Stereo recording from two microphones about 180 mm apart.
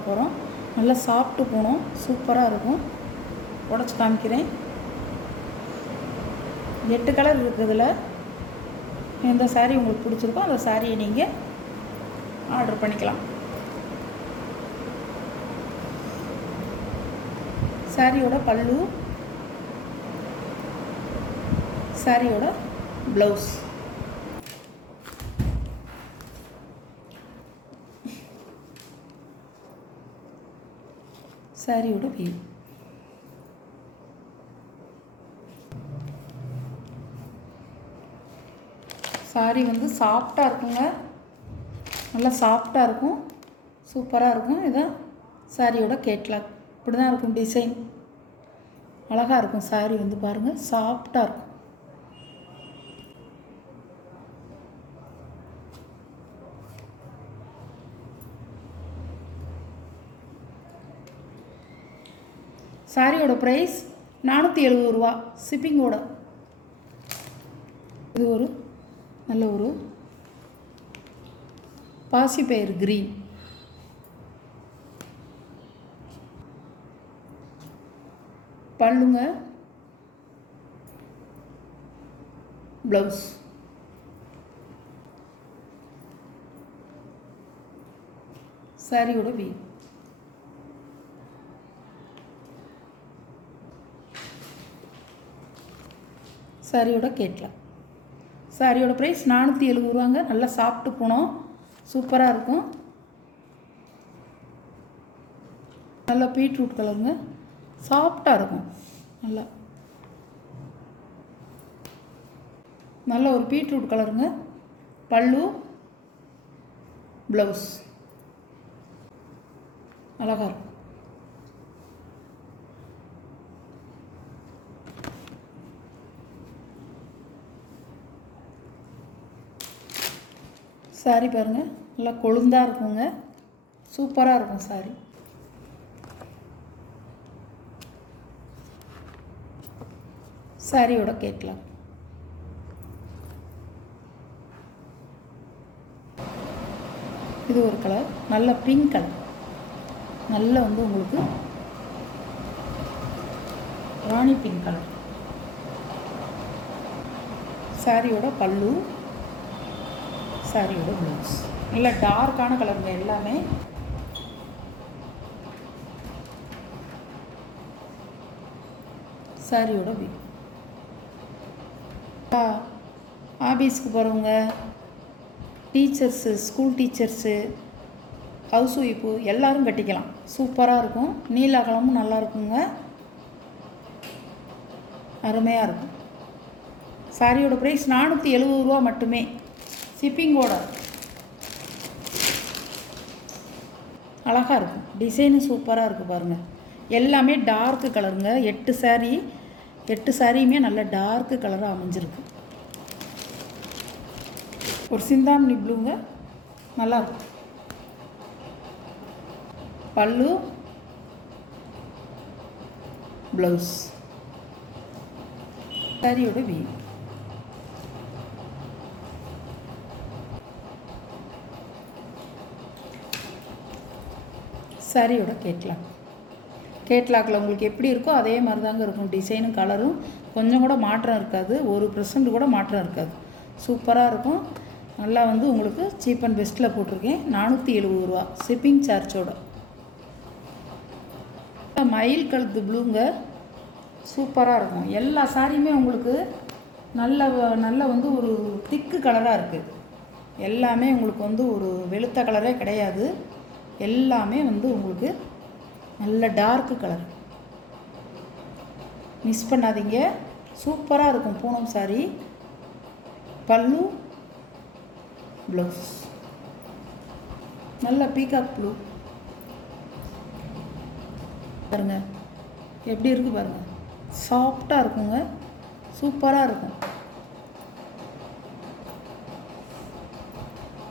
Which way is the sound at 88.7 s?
50° left (ahead or behind).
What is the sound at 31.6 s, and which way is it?
A woman's voice, 50° left (ahead or behind).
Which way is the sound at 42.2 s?
45° left (ahead or behind).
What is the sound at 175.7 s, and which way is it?
A woman's voice, 45° left (ahead or behind).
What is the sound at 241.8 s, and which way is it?
A woman's voice, 45° left (ahead or behind).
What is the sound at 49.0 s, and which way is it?
A woman's voice, 45° left (ahead or behind).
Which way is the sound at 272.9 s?
50° left (ahead or behind).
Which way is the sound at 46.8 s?
50° left (ahead or behind).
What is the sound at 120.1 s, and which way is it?
A woman's voice, 50° left (ahead or behind).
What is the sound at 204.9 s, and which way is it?
A woman's voice, 45° left (ahead or behind).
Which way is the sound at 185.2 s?
45° left (ahead or behind).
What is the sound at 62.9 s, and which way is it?
A woman's voice, 45° left (ahead or behind).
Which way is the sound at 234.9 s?
50° left (ahead or behind).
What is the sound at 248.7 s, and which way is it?
A woman's voice, 35° left (ahead or behind).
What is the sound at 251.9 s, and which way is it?
A woman's voice, 45° left (ahead or behind).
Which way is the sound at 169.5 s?
45° left (ahead or behind).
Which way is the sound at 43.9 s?
50° left (ahead or behind).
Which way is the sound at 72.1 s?
45° left (ahead or behind).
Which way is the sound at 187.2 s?
45° left (ahead or behind).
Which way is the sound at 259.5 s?
45° left (ahead or behind).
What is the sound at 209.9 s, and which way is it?
A woman's voice, 45° left (ahead or behind).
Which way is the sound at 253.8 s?
45° left (ahead or behind).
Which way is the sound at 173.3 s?
45° left (ahead or behind).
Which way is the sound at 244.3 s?
45° left (ahead or behind).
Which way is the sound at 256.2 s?
40° left (ahead or behind).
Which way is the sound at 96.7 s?
50° left (ahead or behind).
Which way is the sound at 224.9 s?
45° left (ahead or behind).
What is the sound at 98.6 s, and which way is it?
A woman's voice, 45° left (ahead or behind).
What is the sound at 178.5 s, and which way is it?
A woman's voice, 45° left (ahead or behind).